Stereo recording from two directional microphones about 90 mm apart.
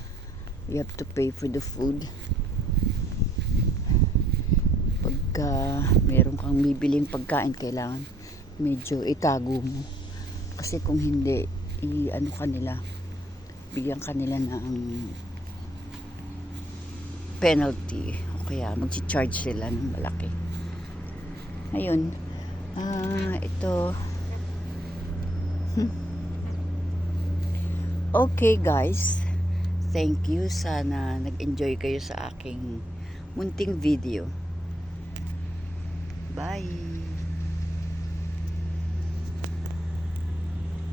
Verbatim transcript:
you have to pay for the food. Pagka meron kang bibiling pagkain, kailangan medyo itago mo. Kasi kung hindi, i-ano kanila, bigyan kanila ng penalty. O kaya mag-charge sila ng malaki. Ngayon, ah, ito. Hmm. Okay guys, thank you. Sana nag-enjoy kayo sa aking munting video. Bye!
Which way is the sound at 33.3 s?
5° left (ahead or behind).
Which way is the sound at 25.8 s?
40° left (ahead or behind).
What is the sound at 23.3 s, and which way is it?
A woman's voice, 20° left (ahead or behind).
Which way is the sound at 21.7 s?
25° left (ahead or behind).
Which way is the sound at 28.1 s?
20° left (ahead or behind).